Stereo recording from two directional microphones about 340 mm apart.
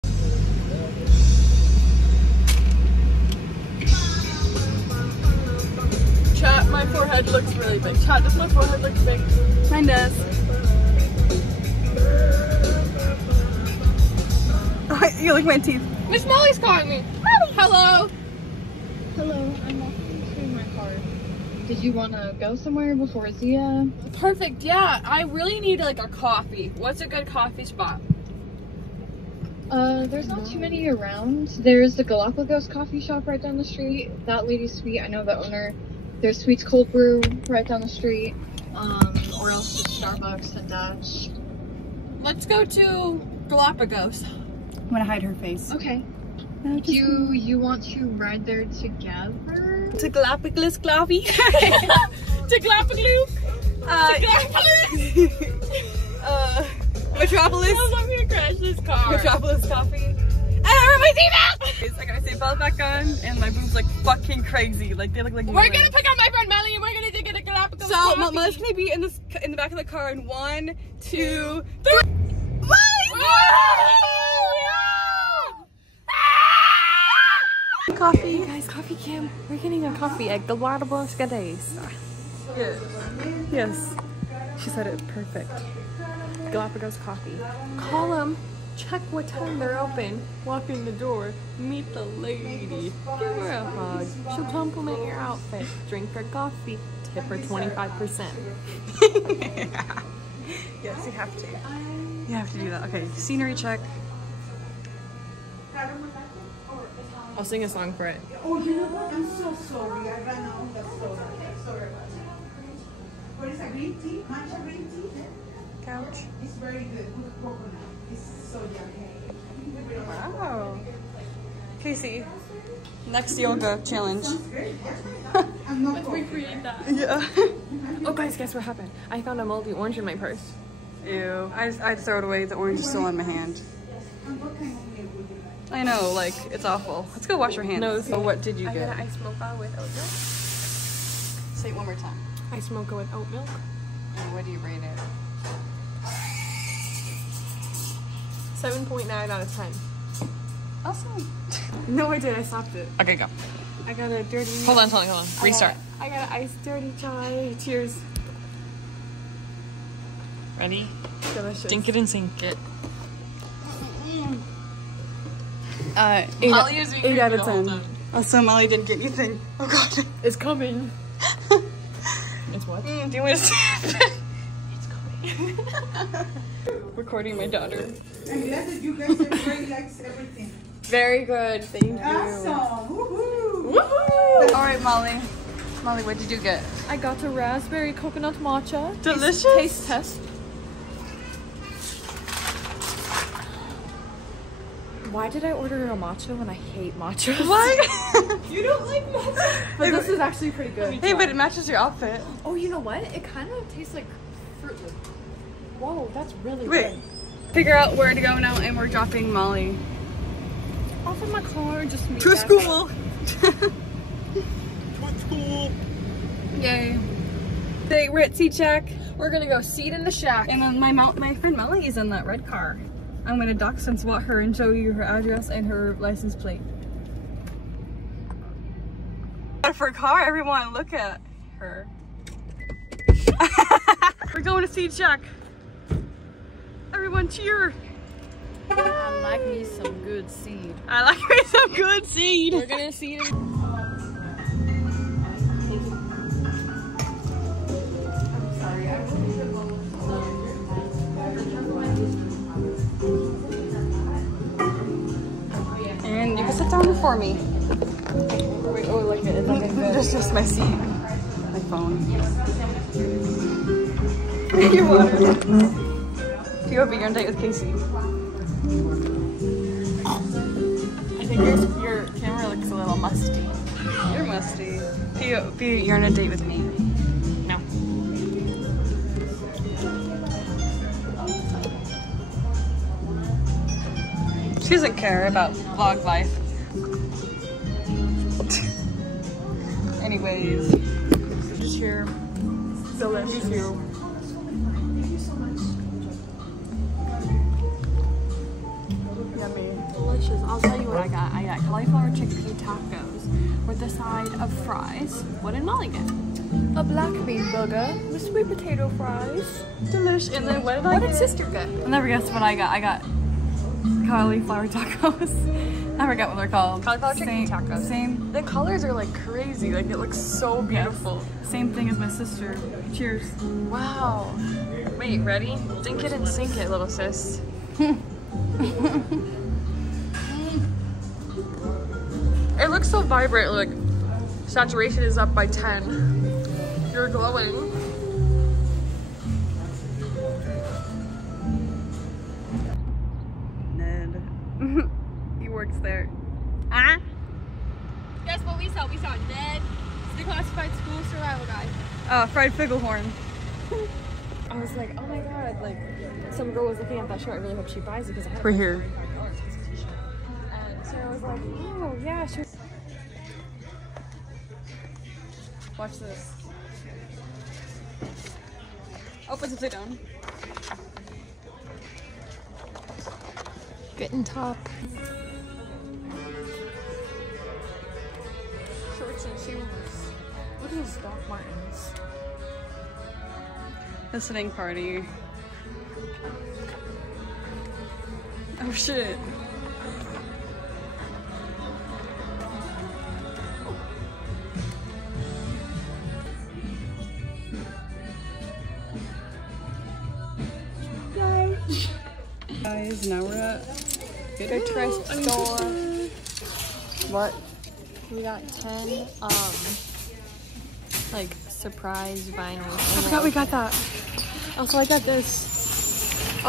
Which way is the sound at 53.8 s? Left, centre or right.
Centre.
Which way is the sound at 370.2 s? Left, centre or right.
Centre.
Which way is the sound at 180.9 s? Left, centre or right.
Centre.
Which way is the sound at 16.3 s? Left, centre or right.
Right.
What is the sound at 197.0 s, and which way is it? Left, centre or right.
Speech, centre.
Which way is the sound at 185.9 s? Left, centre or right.
Centre.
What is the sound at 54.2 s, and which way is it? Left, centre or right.
Speech, right.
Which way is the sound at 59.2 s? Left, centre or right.
Centre.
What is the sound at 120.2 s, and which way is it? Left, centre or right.
Speech, centre.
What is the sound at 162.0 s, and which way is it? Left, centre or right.
Speech, centre.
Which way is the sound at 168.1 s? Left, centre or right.
Right.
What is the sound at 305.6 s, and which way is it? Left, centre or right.
A woman's voice, centre.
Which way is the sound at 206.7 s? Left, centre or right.
Centre.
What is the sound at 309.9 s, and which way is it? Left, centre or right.
Music, centre.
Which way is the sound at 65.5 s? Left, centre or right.
Right.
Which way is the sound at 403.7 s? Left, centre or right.
Centre.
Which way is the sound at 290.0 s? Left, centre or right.
Centre.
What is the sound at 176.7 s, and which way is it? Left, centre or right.
A woman's voice, centre.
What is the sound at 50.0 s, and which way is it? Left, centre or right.
A woman's voice, centre.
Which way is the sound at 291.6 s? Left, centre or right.
Centre.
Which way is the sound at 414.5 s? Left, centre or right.
Centre.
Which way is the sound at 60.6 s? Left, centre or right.
Centre.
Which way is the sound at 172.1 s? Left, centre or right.
Centre.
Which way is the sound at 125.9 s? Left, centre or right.
Centre.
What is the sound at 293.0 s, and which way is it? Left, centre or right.
Speech, centre.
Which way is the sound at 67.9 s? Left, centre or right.
Centre.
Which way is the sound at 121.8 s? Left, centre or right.
Centre.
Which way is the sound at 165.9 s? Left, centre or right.
Right.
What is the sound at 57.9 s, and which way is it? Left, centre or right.
Speech, centre.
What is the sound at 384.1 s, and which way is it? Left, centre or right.
Speech, centre.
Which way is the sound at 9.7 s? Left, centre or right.
Centre.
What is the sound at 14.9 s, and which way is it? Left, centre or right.
Speech, centre.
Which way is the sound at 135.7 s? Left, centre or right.
Centre.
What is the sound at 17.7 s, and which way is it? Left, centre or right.
Speech, right.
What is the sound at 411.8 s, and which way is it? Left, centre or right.
A woman's voice, centre.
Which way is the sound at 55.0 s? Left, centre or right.
Centre.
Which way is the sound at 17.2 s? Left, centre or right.
Centre.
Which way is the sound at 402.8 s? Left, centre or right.
Centre.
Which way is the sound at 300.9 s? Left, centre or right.
Centre.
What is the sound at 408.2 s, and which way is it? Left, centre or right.
A woman's voice, centre.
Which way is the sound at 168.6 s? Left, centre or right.
Centre.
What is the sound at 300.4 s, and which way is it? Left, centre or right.
Chopping, centre.